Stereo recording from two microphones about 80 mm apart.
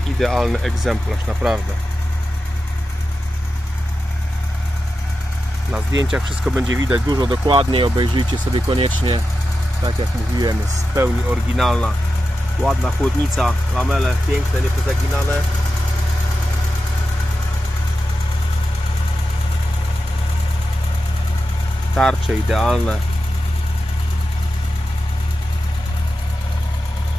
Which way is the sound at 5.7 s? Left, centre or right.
Centre.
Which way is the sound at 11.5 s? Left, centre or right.
Centre.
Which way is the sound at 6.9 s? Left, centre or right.
Right.